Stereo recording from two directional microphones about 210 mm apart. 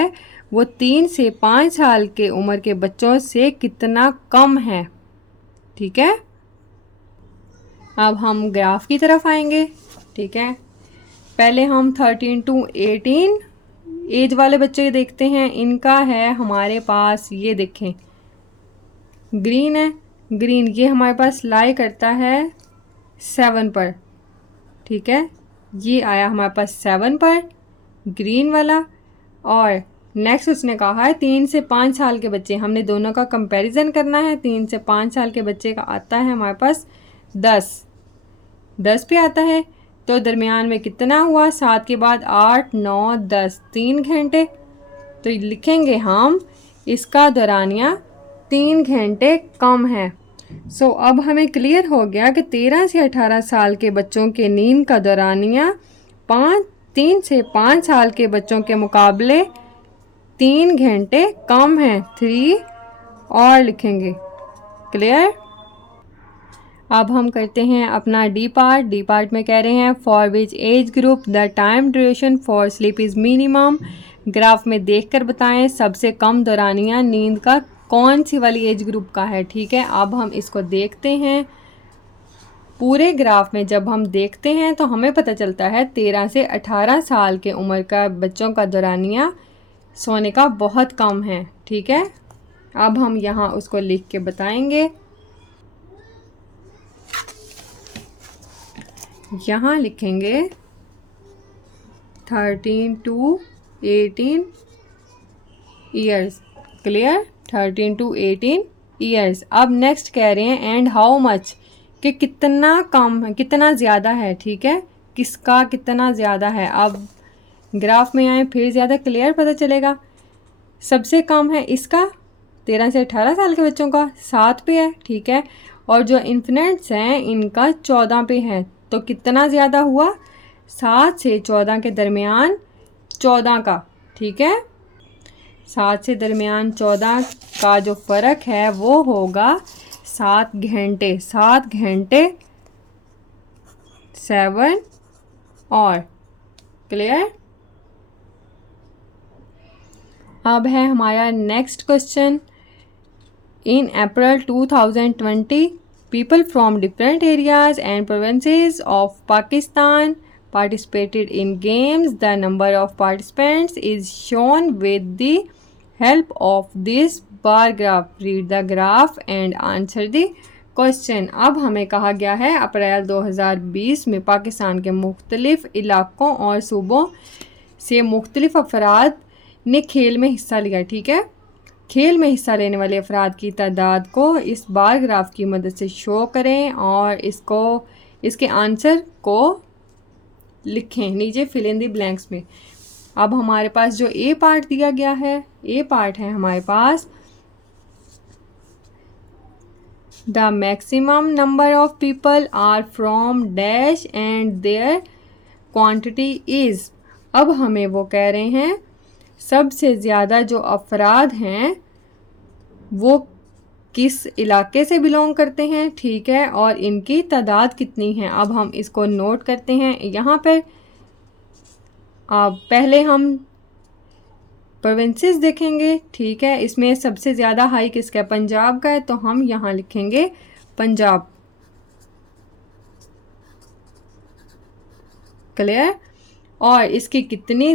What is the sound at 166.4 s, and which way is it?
Speech, 25° left (ahead or behind).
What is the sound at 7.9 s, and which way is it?
A woman's voice, 30° left (ahead or behind).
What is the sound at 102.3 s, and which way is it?
Speech, 50° left (ahead or behind).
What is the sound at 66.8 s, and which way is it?
A woman's voice, 30° left (ahead or behind).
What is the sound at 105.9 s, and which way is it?
Speech, 40° left (ahead or behind).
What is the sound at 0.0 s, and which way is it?
A woman's voice, 35° left (ahead or behind).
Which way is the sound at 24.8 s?
35° left (ahead or behind).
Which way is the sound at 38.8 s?
30° left (ahead or behind).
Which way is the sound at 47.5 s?
25° left (ahead or behind).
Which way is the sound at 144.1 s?
35° left (ahead or behind).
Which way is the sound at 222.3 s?
30° left (ahead or behind).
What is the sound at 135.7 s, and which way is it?
A woman's voice, 30° left (ahead or behind).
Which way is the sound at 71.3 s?
30° left (ahead or behind).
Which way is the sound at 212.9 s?
30° left (ahead or behind).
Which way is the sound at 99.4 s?
35° left (ahead or behind).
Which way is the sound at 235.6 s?
35° left (ahead or behind).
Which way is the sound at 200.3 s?
30° left (ahead or behind).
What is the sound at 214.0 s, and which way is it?
A woman's voice, 30° left (ahead or behind).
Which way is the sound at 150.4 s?
25° left (ahead or behind).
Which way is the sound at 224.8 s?
30° left (ahead or behind).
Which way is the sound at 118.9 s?
30° left (ahead or behind).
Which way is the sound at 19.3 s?
30° left (ahead or behind).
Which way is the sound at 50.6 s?
40° left (ahead or behind).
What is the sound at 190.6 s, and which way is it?
Speech, 25° left (ahead or behind).